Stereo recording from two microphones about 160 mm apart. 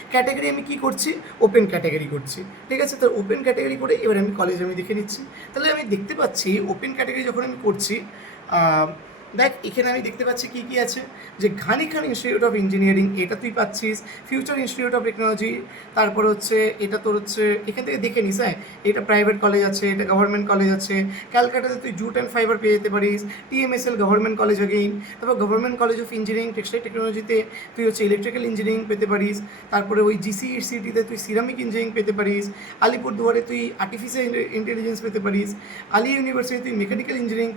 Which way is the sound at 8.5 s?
90° left.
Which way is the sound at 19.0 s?
90° left.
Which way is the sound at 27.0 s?
90° left.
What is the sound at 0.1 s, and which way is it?
Speech, 90° left.